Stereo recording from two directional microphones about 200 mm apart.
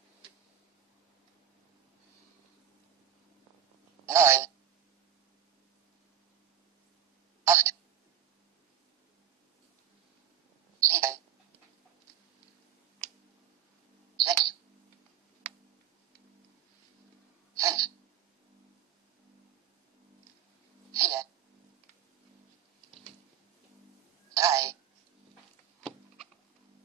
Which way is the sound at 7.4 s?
15° right (ahead or behind).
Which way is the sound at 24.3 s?
15° right (ahead or behind).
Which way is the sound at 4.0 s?
15° right (ahead or behind).